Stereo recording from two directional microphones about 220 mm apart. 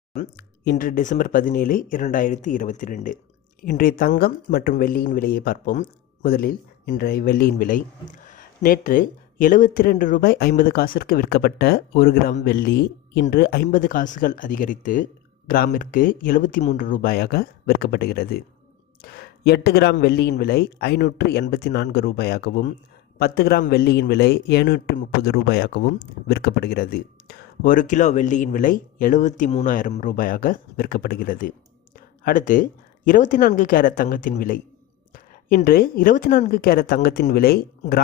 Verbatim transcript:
இன்று டிசம்பர் பதினேழு இரண்டாயிரத்தி இருபத்தி ரெண்டு. இன்றைய தங்கம் மற்றும் வெள்ளியின் விலையை பார்ப்போம். முதலில் இன்றைய வெள்ளியின் விலை. நேற்று எழுபத்தி ரெண்டு ரூபாய் ஐம்பது காசிற்கு விற்கப்பட்ட ஒரு கிராம் வெள்ளி இன்று ஐம்பது காசுகள் அதிகரித்து கிராமிற்கு எழுபத்தி மூன்று ரூபாயாக விற்கப்படுகிறது. எட்டு கிராம் வெள்ளியின் விலை ஐநூற்று எண்பத்தி நான்கு ரூபாயாகவும் பத்து கிராம் வெள்ளியின் விலை எழுநூற்றி முப்பது ரூபாயாகவும் விற்கப்படுகிறது. ஒரு கிலோ வெள்ளியின் விலை எழுபத்தி மூணாயிரம் ரூபாயாக விற்கப்படுகிறது. அடுத்து இருபத்தி நான்கு கேரட் தங்கத்தின் விலை. இன்று இருபத்தி நான்கு கேரட் தங்கத்தின் விலை கிராம்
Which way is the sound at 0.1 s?
40° left (ahead or behind).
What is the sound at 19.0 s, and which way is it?
A man's voice, 45° left (ahead or behind).